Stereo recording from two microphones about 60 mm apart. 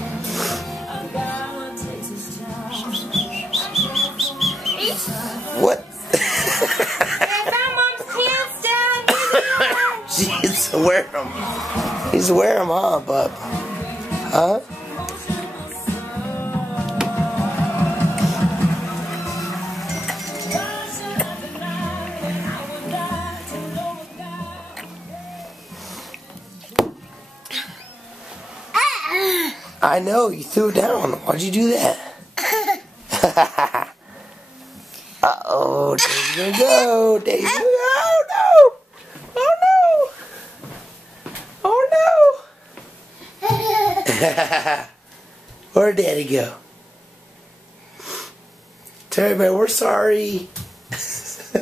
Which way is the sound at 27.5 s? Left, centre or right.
Centre.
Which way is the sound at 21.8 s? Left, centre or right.
Centre.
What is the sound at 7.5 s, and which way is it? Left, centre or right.
Music, right.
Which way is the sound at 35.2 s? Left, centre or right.
Right.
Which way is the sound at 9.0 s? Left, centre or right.
Centre.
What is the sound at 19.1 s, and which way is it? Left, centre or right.
Music, centre.